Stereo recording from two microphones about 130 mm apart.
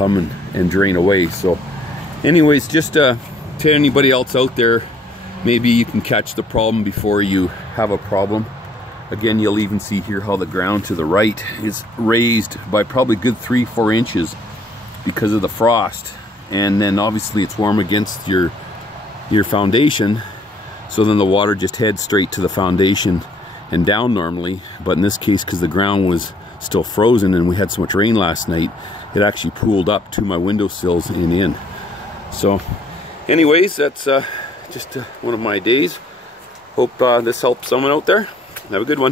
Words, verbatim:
come and, and drain away. So anyways, just uh, to anybody else out there, maybe you can catch the problem before you have a problem. Again, you'll even see here how the ground to the right is raised by probably good three, four inches because of the frost. And then obviously it's warm against your, your foundation. So then the water just heads straight to the foundation and down normally. But in this case, because the ground was still frozen and we had so much rain last night, it actually pooled up to my windowsills and in. So anyways, that's uh, just uh, one of my days. Hope uh, this helps someone out there. Have a good one.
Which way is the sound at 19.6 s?
40° left (ahead or behind).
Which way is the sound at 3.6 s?
50° left (ahead or behind).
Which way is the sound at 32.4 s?
55° left (ahead or behind).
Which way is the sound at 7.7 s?
20° left (ahead or behind).